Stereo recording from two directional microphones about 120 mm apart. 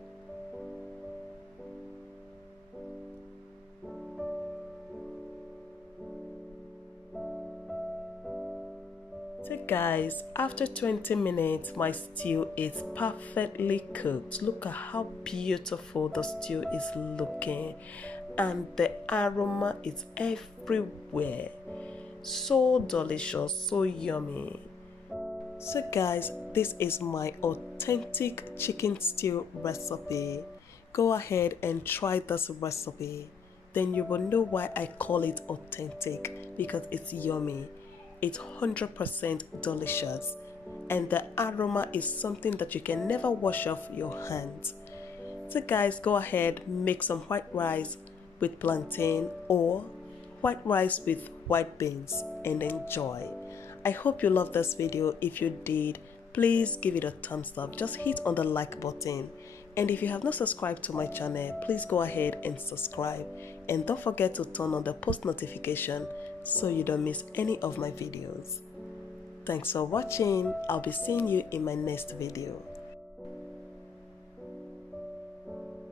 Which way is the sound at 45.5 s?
15° left (ahead or behind).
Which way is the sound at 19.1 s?
5° left (ahead or behind).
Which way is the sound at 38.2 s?
10° left (ahead or behind).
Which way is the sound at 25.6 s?
20° left (ahead or behind).